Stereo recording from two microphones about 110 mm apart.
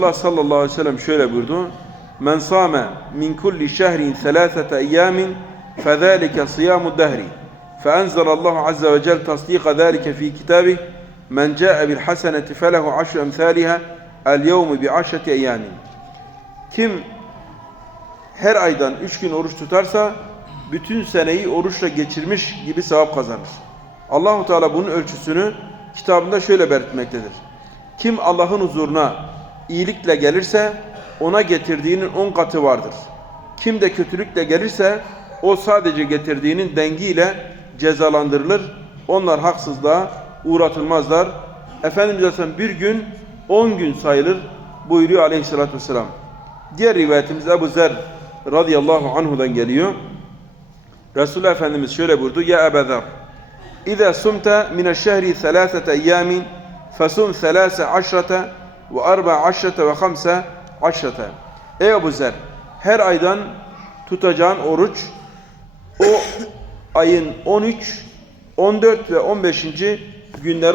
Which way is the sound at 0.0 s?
25° right (ahead or behind).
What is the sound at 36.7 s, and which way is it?
A man's voice, 25° right (ahead or behind).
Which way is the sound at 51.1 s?
25° right (ahead or behind).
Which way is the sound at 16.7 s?
20° right (ahead or behind).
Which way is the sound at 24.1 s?
25° right (ahead or behind).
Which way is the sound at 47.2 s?
25° right (ahead or behind).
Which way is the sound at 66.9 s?
25° right (ahead or behind).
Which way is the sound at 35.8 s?
20° left (ahead or behind).